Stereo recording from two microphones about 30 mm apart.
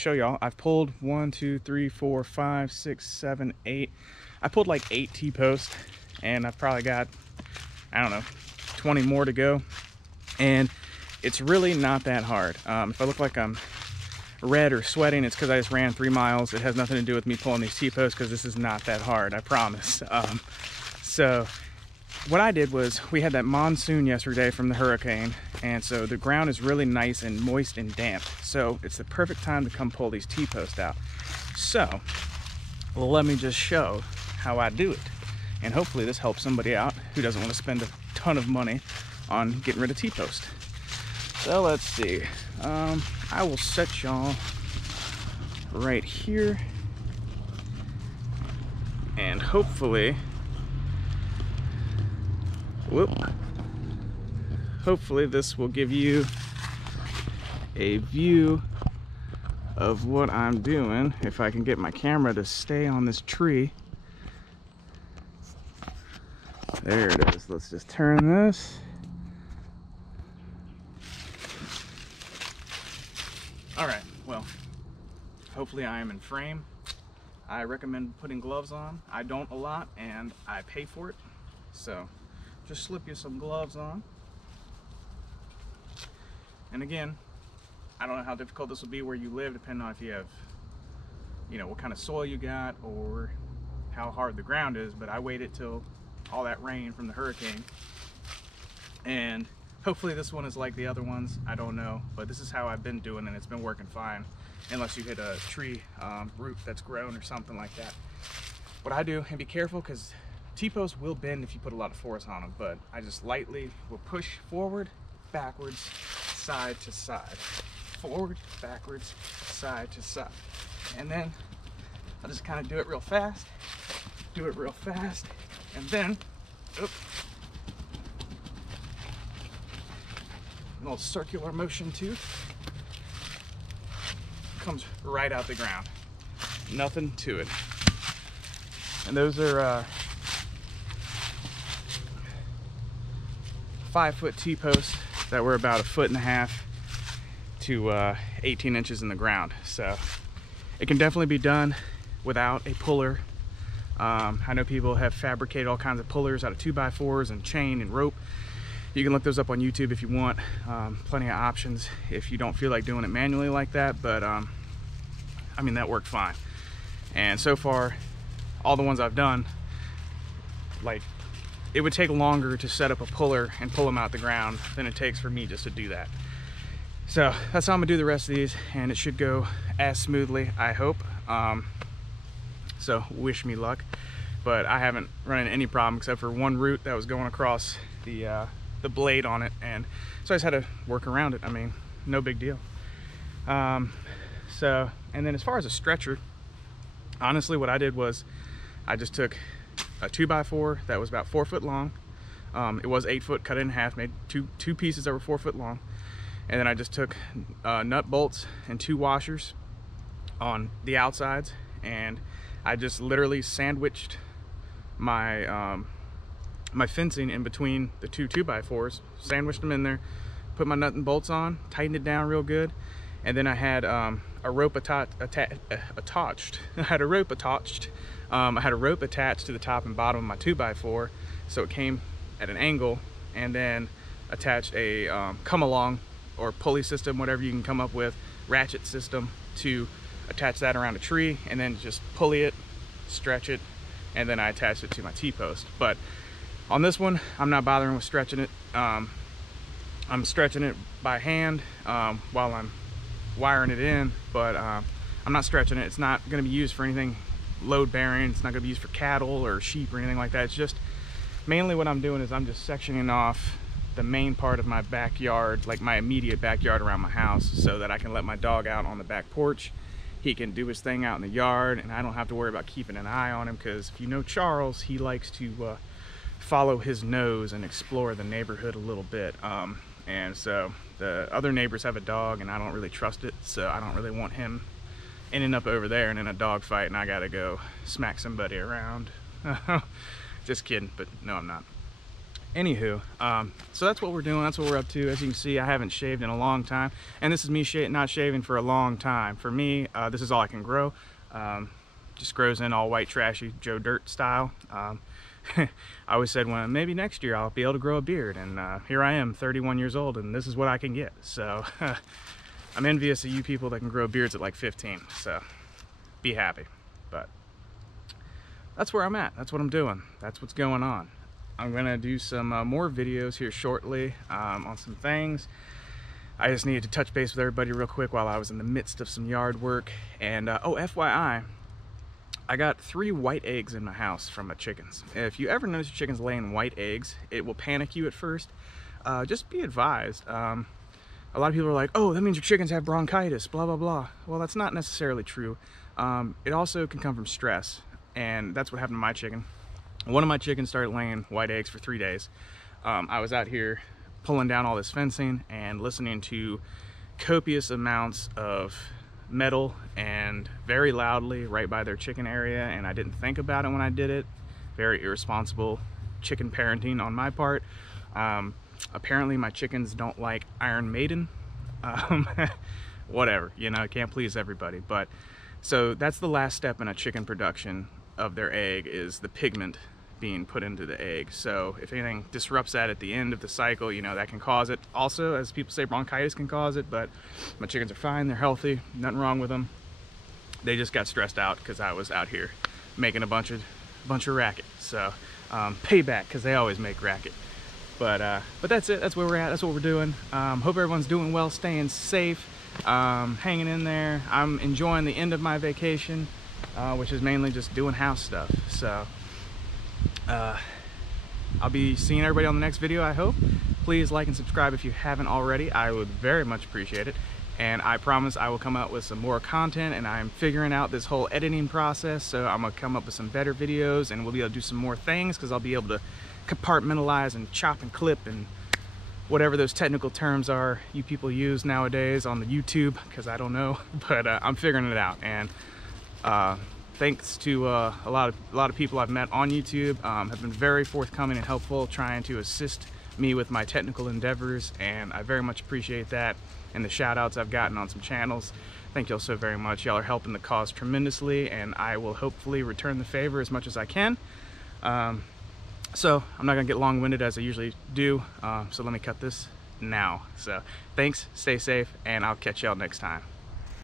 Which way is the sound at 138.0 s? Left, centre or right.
Right.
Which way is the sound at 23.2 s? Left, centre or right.
Centre.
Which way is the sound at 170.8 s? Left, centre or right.
Right.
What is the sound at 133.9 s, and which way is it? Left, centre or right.
Zipper, right.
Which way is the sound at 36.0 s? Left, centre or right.
Right.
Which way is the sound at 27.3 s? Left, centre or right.
Centre.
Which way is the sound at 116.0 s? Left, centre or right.
Right.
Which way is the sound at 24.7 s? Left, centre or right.
Centre.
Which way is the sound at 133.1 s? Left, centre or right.
Right.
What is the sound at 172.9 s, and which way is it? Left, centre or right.
Speech, right.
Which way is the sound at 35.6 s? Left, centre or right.
Centre.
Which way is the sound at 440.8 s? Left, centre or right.
Centre.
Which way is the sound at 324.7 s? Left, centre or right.
Right.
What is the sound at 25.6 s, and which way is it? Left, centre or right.
Speech, right.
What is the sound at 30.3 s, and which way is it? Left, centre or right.
Speech, centre.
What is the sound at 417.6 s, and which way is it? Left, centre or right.
Speech, right.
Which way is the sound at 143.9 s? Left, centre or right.
Right.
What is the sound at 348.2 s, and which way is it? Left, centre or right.
Speech, right.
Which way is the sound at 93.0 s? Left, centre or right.
Right.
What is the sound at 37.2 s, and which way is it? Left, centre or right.
Speech, centre.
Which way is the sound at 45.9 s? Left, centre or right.
Right.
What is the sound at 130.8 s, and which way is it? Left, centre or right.
Speech, right.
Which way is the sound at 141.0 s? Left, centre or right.
Right.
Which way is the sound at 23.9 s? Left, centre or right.
Right.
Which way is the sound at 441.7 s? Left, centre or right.
Right.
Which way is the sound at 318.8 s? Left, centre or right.
Right.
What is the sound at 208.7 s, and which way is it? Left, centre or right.
Speech, right.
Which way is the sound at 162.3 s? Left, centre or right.
Right.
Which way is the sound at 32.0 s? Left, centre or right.
Centre.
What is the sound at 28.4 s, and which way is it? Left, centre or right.
Speech, right.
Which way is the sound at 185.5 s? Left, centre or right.
Right.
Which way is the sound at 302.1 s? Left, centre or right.
Right.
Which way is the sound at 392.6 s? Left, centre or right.
Right.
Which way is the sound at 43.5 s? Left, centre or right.
Right.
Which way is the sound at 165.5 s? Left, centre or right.
Right.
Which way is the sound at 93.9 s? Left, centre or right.
Right.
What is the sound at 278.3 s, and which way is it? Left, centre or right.
Speech, right.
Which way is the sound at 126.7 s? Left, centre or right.
Right.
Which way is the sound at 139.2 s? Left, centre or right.
Right.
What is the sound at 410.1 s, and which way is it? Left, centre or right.
Speech, right.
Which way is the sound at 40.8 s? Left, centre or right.
Centre.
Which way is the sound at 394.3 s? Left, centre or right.
Right.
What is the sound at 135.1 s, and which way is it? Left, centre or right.
Speech, right.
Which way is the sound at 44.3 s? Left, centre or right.
Centre.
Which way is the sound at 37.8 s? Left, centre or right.
Right.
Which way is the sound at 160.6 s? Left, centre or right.
Right.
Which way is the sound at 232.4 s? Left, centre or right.
Right.